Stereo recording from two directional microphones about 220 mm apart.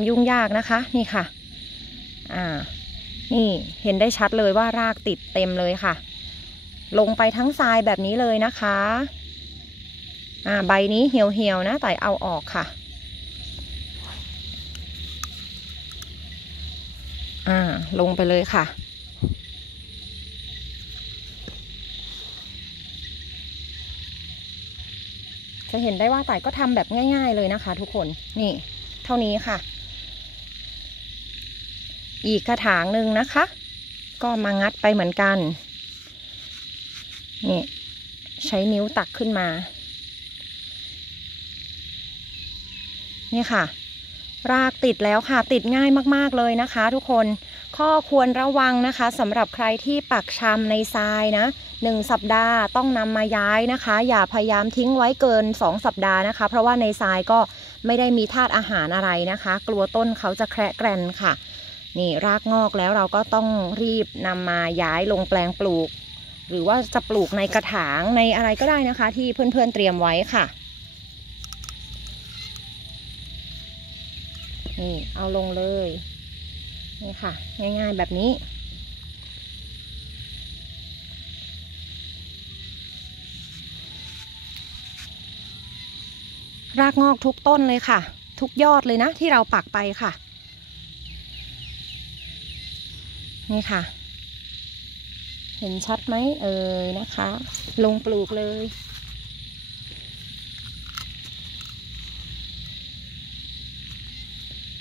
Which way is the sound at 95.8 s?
20° right (ahead or behind).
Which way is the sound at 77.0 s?
45° right (ahead or behind).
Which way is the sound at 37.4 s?
10° right (ahead or behind).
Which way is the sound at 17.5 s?
30° left (ahead or behind).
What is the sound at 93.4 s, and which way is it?
Speech, 40° right (ahead or behind).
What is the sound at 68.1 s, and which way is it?
Speech, 35° right (ahead or behind).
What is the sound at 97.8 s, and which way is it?
Speech, 45° right (ahead or behind).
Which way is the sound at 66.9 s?
Centre (ahead or behind).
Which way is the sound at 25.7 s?
45° left (ahead or behind).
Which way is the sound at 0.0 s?
5° left (ahead or behind).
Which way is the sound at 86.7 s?
45° right (ahead or behind).